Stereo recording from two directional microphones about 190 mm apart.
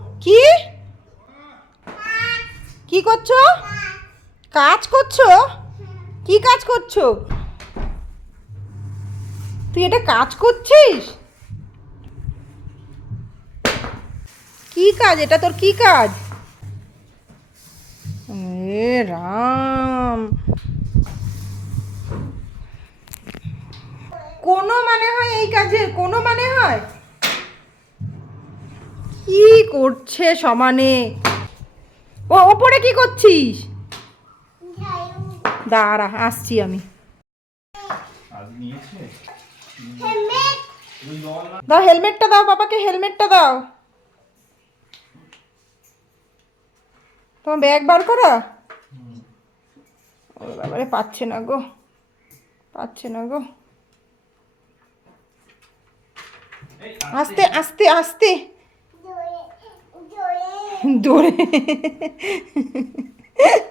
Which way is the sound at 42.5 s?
10° left (ahead or behind).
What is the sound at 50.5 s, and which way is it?
Speech, 5° left (ahead or behind).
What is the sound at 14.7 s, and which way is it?
Speech, centre (ahead or behind).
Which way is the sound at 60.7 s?
5° right (ahead or behind).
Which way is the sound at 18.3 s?
Centre (ahead or behind).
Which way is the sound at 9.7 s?
10° left (ahead or behind).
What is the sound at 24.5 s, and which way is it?
A child's voice, 10° right (ahead or behind).